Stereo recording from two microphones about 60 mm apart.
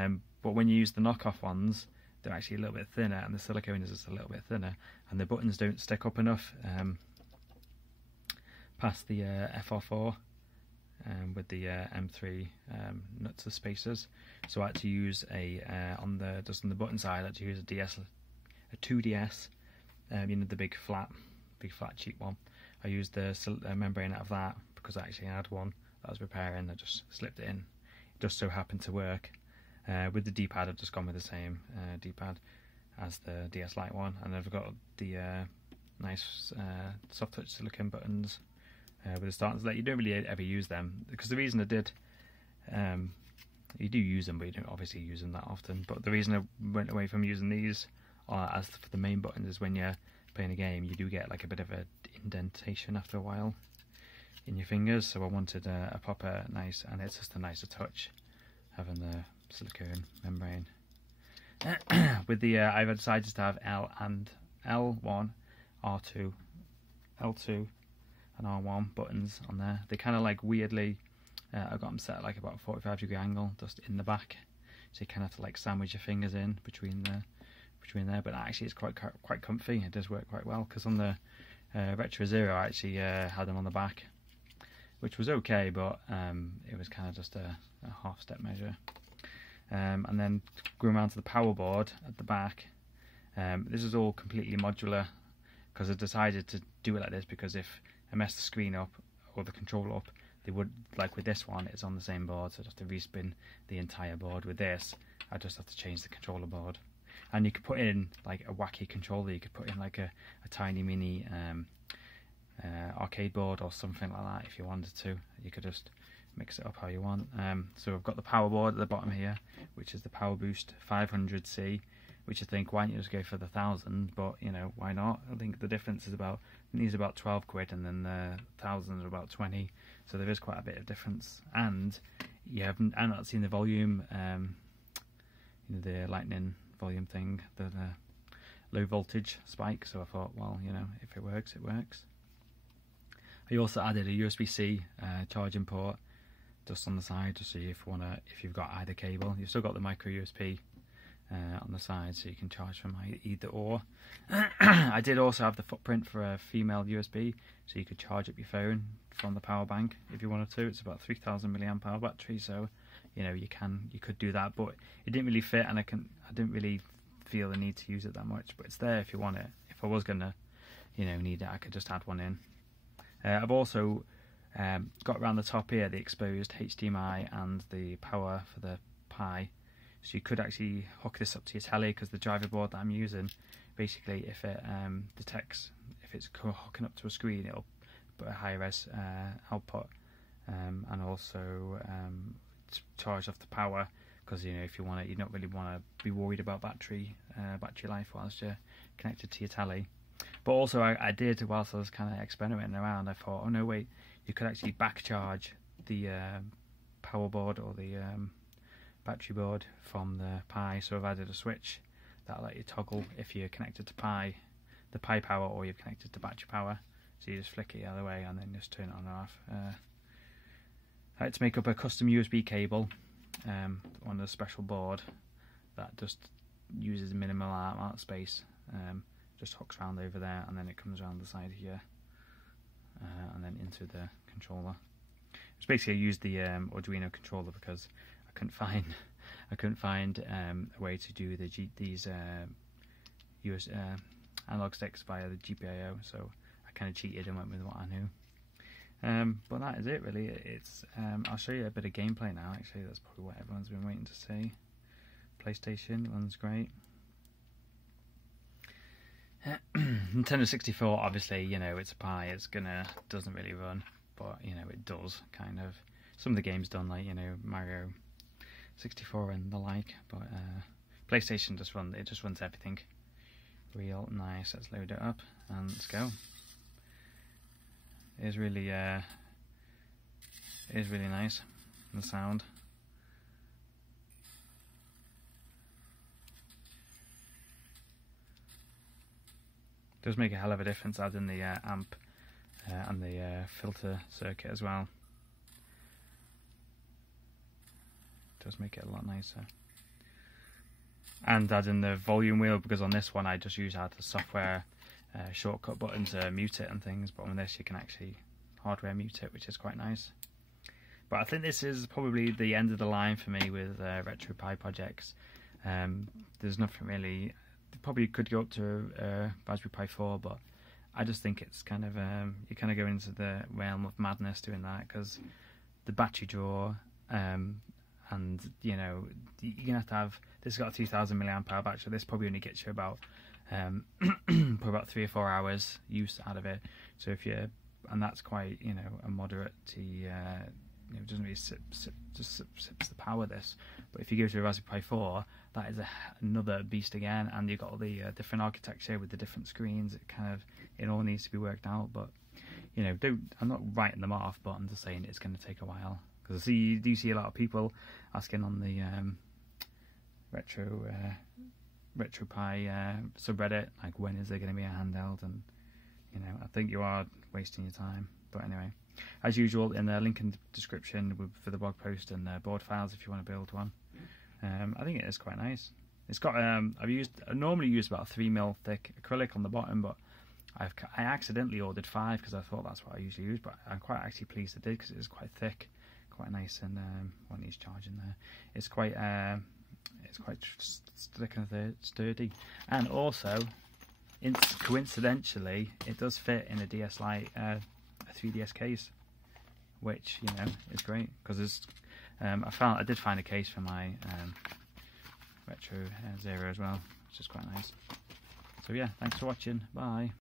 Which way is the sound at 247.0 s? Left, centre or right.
Right.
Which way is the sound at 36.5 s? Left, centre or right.
Centre.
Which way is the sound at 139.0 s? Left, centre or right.
Right.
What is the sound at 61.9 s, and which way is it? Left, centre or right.
Speech, right.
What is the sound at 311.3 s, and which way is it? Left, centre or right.
Speech, right.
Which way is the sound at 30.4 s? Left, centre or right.
Centre.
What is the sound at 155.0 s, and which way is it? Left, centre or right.
Speech, right.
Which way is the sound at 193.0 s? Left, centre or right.
Right.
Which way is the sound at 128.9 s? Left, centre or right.
Centre.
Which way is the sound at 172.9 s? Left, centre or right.
Right.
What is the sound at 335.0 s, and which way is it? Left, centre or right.
Speech, right.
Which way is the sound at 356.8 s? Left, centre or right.
Right.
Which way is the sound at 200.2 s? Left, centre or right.
Right.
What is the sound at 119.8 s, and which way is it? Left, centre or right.
Speech, right.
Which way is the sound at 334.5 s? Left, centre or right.
Right.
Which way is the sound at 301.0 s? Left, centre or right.
Right.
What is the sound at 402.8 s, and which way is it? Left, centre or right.
Speech, right.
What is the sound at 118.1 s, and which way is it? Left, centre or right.
Speech, left.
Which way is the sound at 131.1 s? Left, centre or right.
Right.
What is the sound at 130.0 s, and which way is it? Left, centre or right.
Speech, right.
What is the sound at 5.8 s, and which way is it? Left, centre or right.
Speech, centre.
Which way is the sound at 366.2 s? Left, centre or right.
Right.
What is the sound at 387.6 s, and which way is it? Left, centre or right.
Speech, right.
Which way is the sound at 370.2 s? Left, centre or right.
Right.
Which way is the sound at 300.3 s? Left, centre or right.
Right.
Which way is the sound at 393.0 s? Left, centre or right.
Centre.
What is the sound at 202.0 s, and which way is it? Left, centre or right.
Speech, centre.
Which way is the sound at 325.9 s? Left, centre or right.
Right.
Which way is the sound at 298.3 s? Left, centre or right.
Right.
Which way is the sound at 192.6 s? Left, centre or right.
Right.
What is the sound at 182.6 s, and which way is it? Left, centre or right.
Speech, right.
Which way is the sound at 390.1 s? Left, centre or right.
Right.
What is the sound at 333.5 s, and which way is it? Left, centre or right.
Speech, right.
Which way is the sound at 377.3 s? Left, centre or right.
Right.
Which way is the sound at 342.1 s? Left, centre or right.
Right.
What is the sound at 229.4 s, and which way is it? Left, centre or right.
Speech, right.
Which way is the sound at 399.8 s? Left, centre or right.
Right.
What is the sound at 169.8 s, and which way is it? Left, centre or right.
Speech, right.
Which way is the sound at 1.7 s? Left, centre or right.
Right.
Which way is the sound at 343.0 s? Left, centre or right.
Right.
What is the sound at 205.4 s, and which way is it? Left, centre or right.
Speech, right.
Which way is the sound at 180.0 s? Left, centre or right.
Right.